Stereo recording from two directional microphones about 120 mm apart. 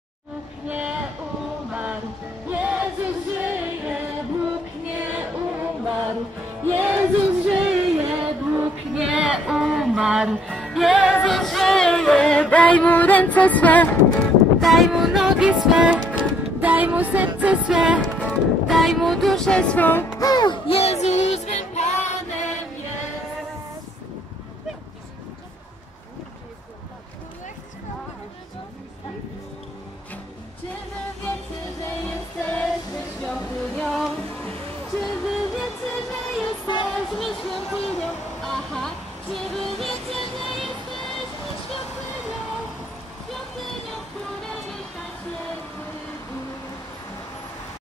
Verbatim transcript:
nie umarł, Jezus żyje, Bóg nie umarł, Jezus żyje, Bóg nie umarł, Jezus żyje, daj mu ręce swe, daj mu nogi swe, daj mu serce swe, daj mu duszę swą, Jezus mym Panem jest. Czy wy wiecie, że jesteśmy świątynią? Czy wy wiecie, że jesteśmy świątynią? Aha! Czy wy wiecie, że jesteśmy świątynią? Świątynią, która mieszka w sercu.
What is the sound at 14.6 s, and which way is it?
Music, centre (ahead or behind).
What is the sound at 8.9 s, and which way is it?
Music, 10° right (ahead or behind).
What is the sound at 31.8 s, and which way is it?
Music, 15° left (ahead or behind).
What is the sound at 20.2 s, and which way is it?
Music, 35° left (ahead or behind).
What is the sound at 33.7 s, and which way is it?
Music, centre (ahead or behind).